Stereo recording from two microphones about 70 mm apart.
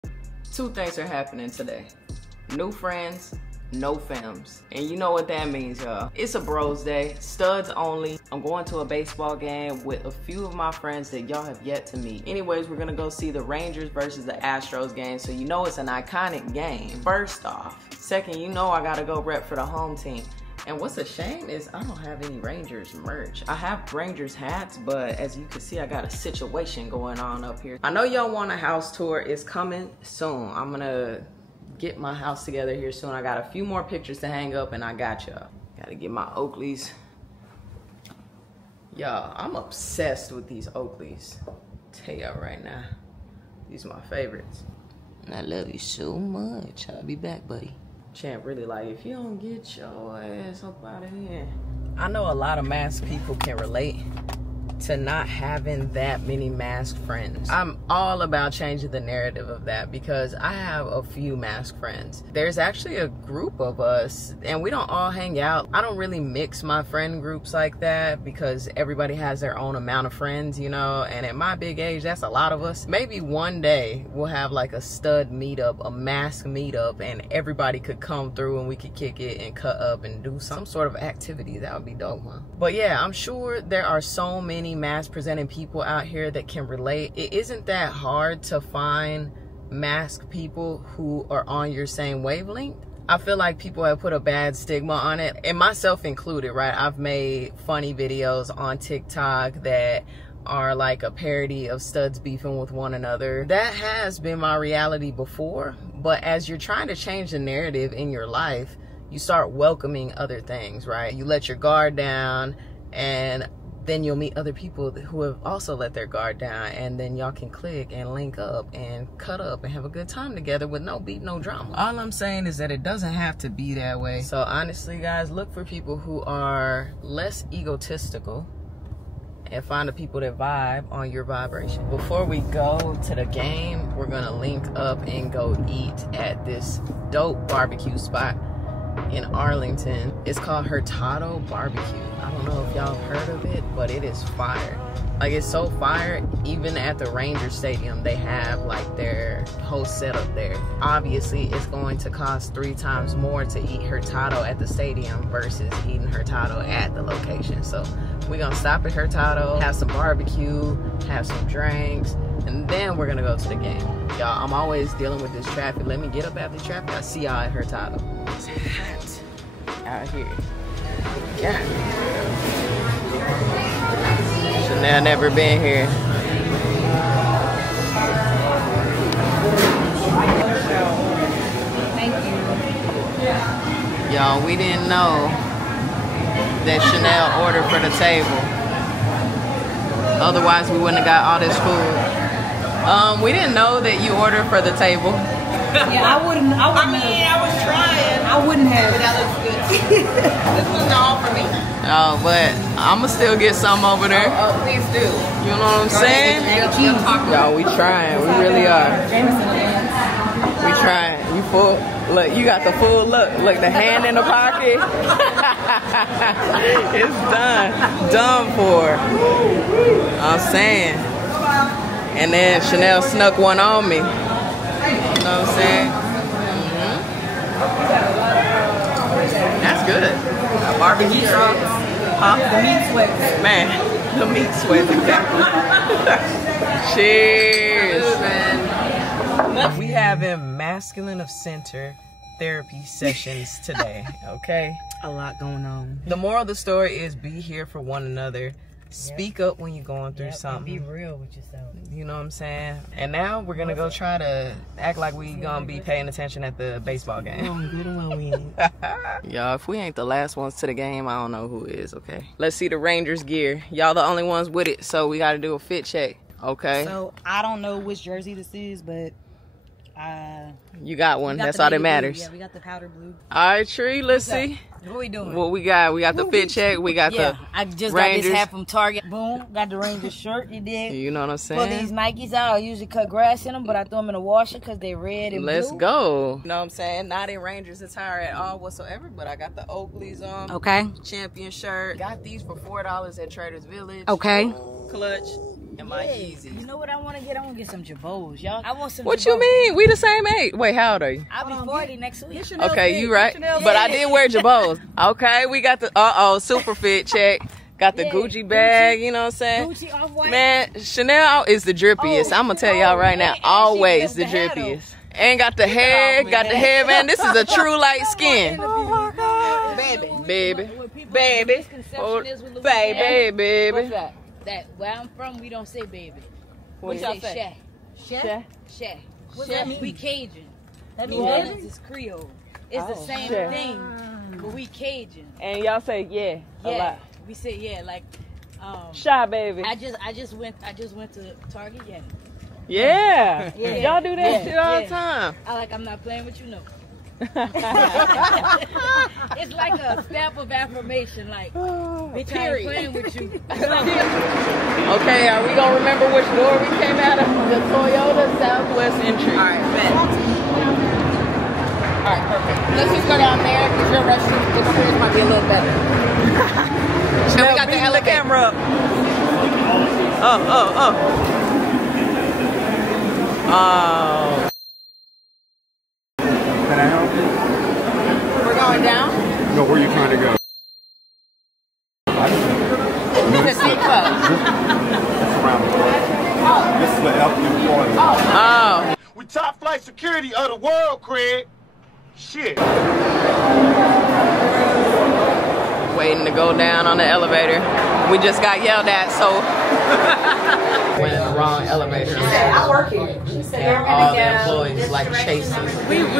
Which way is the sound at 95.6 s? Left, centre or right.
Centre.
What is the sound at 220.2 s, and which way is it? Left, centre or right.
Speech, centre.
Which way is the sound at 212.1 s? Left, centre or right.
Left.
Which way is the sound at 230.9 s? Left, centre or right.
Right.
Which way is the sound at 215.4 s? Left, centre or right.
Left.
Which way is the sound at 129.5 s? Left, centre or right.
Centre.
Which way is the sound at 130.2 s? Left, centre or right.
Centre.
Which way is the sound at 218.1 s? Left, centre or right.
Centre.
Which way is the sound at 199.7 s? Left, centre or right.
Right.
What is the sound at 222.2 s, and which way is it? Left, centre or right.
Speech, centre.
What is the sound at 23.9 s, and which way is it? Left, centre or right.
Speech, centre.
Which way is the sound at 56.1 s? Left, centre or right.
Centre.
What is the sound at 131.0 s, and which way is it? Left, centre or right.
Speech, centre.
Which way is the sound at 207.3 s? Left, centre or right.
Left.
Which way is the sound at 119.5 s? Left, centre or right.
Centre.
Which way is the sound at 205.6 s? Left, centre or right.
Centre.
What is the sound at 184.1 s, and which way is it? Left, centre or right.
Speech, centre.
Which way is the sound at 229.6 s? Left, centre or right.
Centre.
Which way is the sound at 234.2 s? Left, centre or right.
Centre.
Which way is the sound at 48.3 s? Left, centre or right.
Centre.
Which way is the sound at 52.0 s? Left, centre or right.
Centre.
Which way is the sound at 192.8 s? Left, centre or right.
Centre.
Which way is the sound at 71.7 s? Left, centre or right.
Centre.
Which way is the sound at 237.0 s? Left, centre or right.
Centre.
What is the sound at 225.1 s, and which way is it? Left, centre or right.
Dishes, centre.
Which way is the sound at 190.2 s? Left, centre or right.
Centre.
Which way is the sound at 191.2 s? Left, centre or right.
Centre.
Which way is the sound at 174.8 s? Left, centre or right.
Centre.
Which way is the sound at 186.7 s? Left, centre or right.
Centre.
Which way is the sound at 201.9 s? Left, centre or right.
Centre.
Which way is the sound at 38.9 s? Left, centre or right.
Centre.